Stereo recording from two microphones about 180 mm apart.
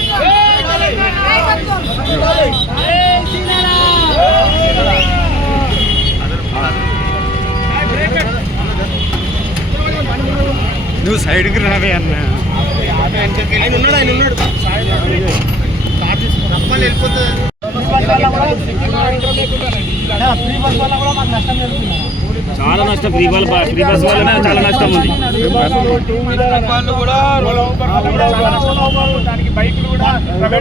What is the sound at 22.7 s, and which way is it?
Speech, 60° left (ahead or behind).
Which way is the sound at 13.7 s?
65° right (ahead or behind).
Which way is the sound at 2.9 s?
45° left (ahead or behind).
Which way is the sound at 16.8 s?
90° right.